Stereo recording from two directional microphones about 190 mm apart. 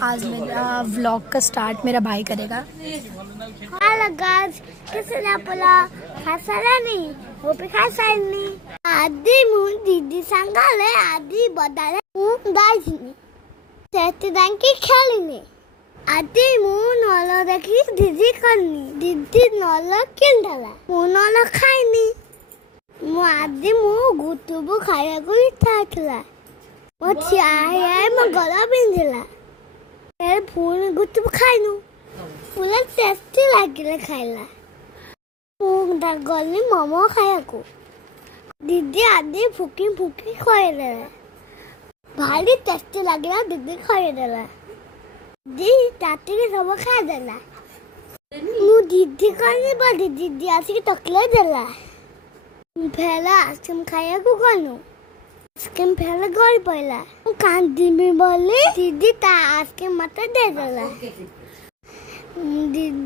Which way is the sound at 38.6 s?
30° left (ahead or behind).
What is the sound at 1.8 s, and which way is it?
Speech, 10° right (ahead or behind).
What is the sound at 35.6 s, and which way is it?
A child's voice, 25° left (ahead or behind).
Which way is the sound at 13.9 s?
35° left (ahead or behind).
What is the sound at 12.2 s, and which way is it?
A woman's voice, 15° left (ahead or behind).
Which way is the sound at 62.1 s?
40° left (ahead or behind).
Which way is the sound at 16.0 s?
45° left (ahead or behind).